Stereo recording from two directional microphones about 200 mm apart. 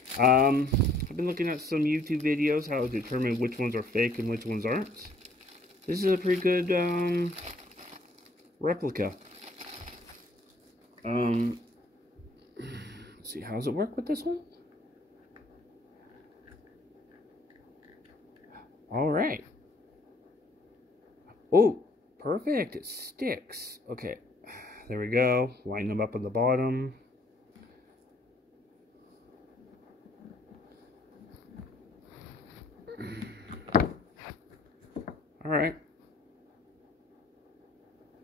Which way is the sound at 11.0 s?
35° right (ahead or behind).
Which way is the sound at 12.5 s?
60° right (ahead or behind).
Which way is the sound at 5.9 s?
45° right (ahead or behind).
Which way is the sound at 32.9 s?
55° right (ahead or behind).